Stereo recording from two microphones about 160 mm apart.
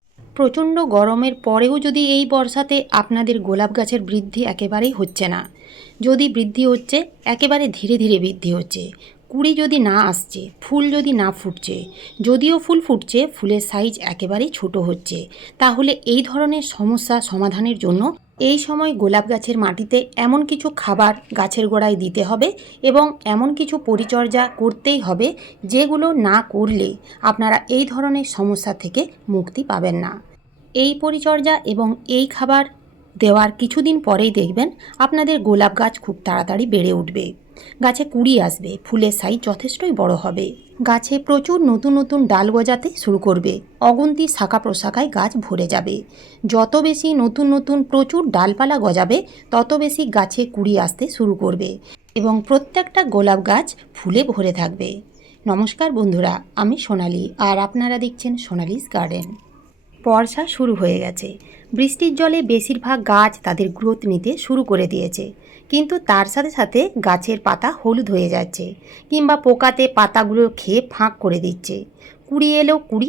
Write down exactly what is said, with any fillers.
প্রচণ্ড গরমের পরেও যদি এই বর্ষাতে আপনাদের গোলাপ গাছের বৃদ্ধি একেবারেই হচ্ছে না, যদি বৃদ্ধি হচ্ছে একেবারে ধীরে ধীরে বৃদ্ধি হচ্ছে, কুড়ি যদি না আসছে, ফুল যদি না ফুটছে, যদিও ফুল ফুটছে ফুলের সাইজ একেবারেই ছোট হচ্ছে, তাহলে এই ধরনের সমস্যা সমাধানের জন্য এই সময় গোলাপ গাছের মাটিতে এমন কিছু খাবার গাছের গোড়ায় দিতে হবে এবং এমন কিছু পরিচর্যা করতেই হবে যেগুলো না করলে আপনারা এই ধরনের সমস্যা থেকে মুক্তি পাবেন না। এই পরিচর্যা এবং এই খাবার দেওয়ার কিছুদিন পরেই দেখবেন আপনাদের গোলাপ গাছ খুব তাড়াতাড়ি বেড়ে উঠবে, গাছে কুড়ি আসবে, ফুলের সাইজ যথেষ্টই বড় হবে, গাছে প্রচুর নতুন নতুন ডাল গজাতে শুরু করবে, অগুন্তি শাখা প্রশাখায় গাছ ভরে যাবে। যত বেশি নতুন নতুন প্রচুর ডালপালা গজাবে তত বেশি গাছে কুড়ি আসতে শুরু করবে এবং প্রত্যেকটা গোলাপ গাছ ফুলে ভরে থাকবে। নমস্কার বন্ধুরা, আমি সোনালি আর আপনারা দেখছেন সোনালিস গার্ডেন। বর্ষা শুরু হয়ে গেছে, বৃষ্টির জলে বেশিরভাগ গাছ তাদের গ্রোথ নিতে শুরু করে দিয়েছে, কিন্তু তার সাথে সাথে গাছের পাতা হলুদ হয়ে যাচ্ছে কিংবা পোকাতে পাতাগুলো খেয়ে ফাঁক করে দিচ্ছে। কুড়ি এলেও কুড়ি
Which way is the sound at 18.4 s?
35° right (ahead or behind).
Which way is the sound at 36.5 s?
35° right (ahead or behind).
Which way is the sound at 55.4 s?
30° right (ahead or behind).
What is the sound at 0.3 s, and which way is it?
A woman's voice, 25° right (ahead or behind).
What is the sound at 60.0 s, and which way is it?
A woman's voice, 15° right (ahead or behind).